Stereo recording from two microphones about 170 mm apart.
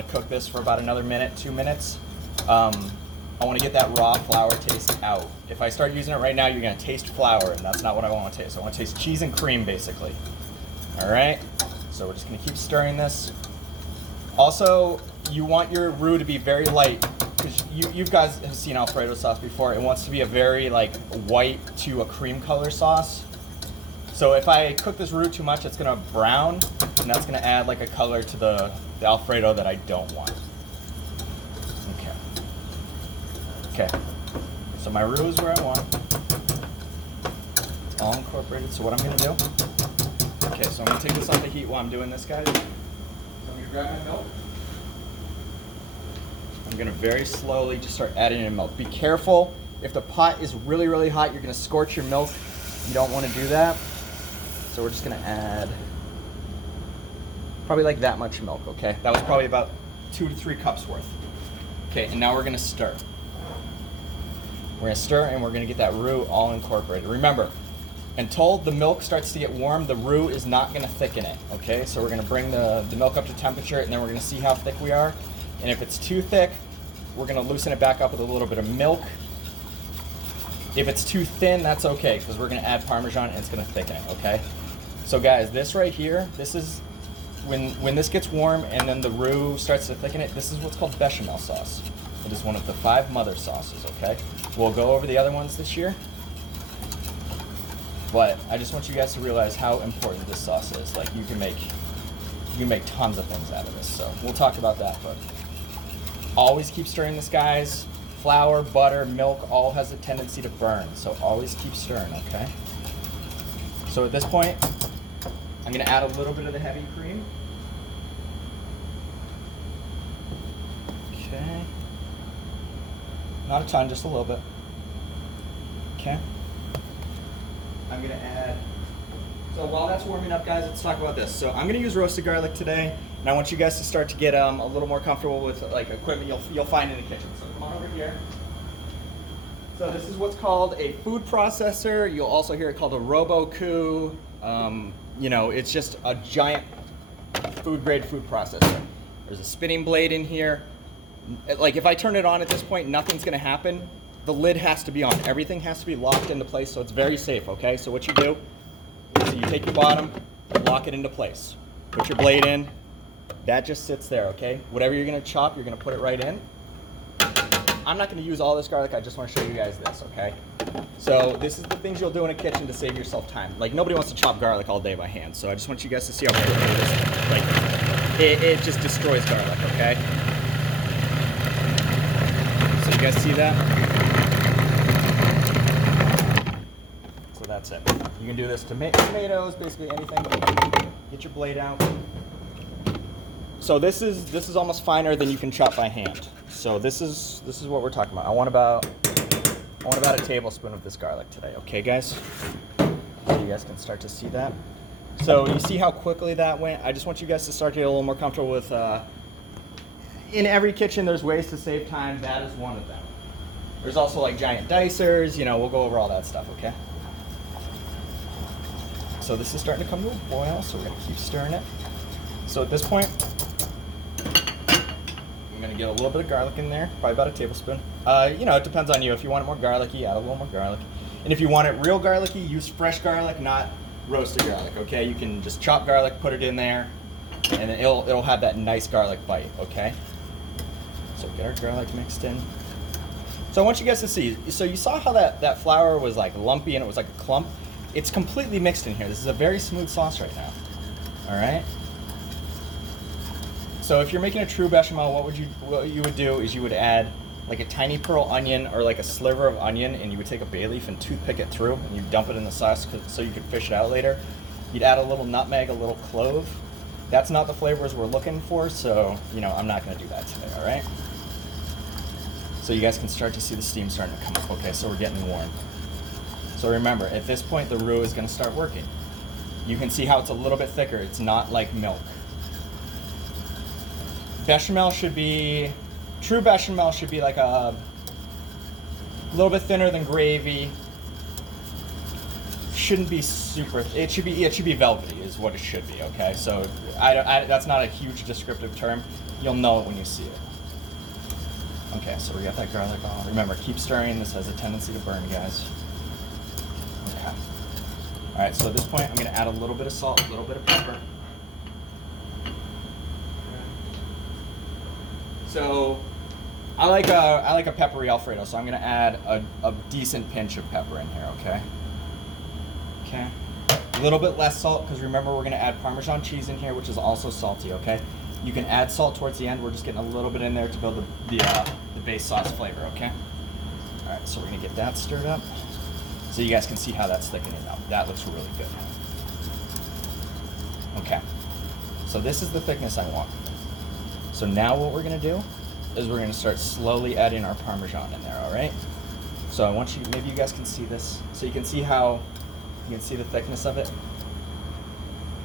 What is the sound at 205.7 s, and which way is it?
A man's voice, 40° right (ahead or behind).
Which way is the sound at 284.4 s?
45° right (ahead or behind).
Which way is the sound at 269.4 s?
40° right (ahead or behind).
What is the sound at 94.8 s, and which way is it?
Speech, 45° right (ahead or behind).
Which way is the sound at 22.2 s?
45° right (ahead or behind).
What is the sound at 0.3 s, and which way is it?
Speech, 40° right (ahead or behind).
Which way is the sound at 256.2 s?
45° right (ahead or behind).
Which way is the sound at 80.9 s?
45° right (ahead or behind).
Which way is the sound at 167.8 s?
35° right (ahead or behind).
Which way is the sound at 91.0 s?
45° right (ahead or behind).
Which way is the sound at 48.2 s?
35° right (ahead or behind).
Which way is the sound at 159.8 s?
45° right (ahead or behind).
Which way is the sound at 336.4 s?
45° right (ahead or behind).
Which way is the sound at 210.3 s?
55° right (ahead or behind).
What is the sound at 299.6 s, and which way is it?
Speech, 45° right (ahead or behind).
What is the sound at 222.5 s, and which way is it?
Speech, 45° right (ahead or behind).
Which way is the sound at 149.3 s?
50° right (ahead or behind).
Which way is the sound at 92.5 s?
45° right (ahead or behind).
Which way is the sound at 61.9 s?
60° right (ahead or behind).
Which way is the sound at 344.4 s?
40° right (ahead or behind).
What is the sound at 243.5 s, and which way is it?
Speech, 40° right (ahead or behind).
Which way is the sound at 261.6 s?
50° right (ahead or behind).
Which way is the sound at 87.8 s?
45° right (ahead or behind).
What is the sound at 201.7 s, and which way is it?
A man's voice, 50° right (ahead or behind).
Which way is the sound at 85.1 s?
50° right (ahead or behind).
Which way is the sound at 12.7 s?
40° right (ahead or behind).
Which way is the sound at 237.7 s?
45° right (ahead or behind).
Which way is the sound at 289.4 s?
45° right (ahead or behind).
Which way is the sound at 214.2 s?
45° right (ahead or behind).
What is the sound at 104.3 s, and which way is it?
Speech, 45° right (ahead or behind).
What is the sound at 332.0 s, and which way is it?
Speech, 45° right (ahead or behind).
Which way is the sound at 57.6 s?
10° right (ahead or behind).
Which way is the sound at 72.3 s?
45° right (ahead or behind).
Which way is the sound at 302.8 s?
40° right (ahead or behind).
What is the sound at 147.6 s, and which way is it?
Speech, 35° right (ahead or behind).